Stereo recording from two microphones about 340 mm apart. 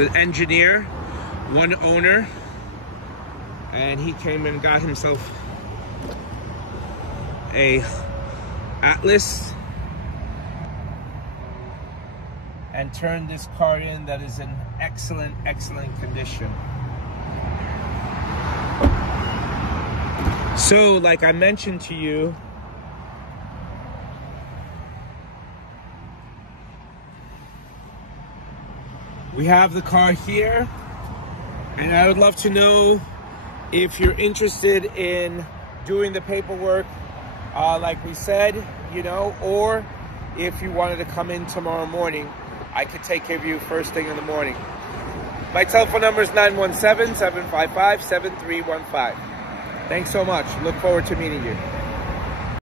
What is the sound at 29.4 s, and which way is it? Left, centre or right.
Speech, left.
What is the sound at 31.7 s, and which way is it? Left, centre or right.
Speech, left.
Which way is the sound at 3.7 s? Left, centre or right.
Left.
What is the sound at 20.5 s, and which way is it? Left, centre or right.
Speech, left.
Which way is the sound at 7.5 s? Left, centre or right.
Left.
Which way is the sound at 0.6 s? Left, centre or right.
Left.